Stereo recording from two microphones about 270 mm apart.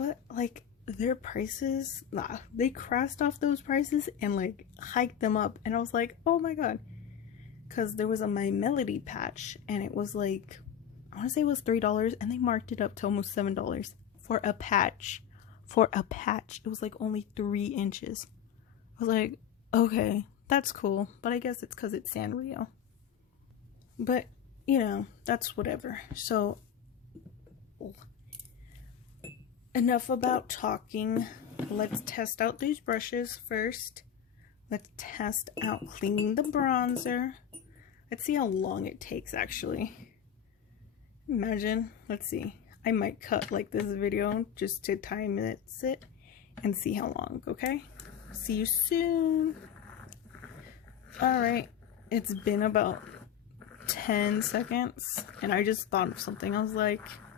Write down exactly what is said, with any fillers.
But like their prices, nah, they crossed off those prices and like hiked them up, and I was like, oh my god, because there was a My Melody patch and it was like, I want to say it was three dollars, and they marked it up to almost seven dollars for a patch. For a patch, it was like only three inches. I was like, okay, that's cool, but I guess it's because it's Sanrio. But you know, that's whatever. So enough about talking. Let's test out these brushes first. Let's test out cleaning the bronzer. Let's see how long it takes actually. Imagine, let's see. I might cut like this video just to time it and see how long, okay? See you soon. Alright, it's been about ten seconds and I just thought of something. I was like,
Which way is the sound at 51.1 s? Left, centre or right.
Left.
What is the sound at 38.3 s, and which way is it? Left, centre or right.
Speech, left.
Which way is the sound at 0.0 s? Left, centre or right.
Left.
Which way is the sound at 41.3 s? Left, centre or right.
Left.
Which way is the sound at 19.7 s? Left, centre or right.
Left.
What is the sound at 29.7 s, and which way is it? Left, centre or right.
A woman's voice, left.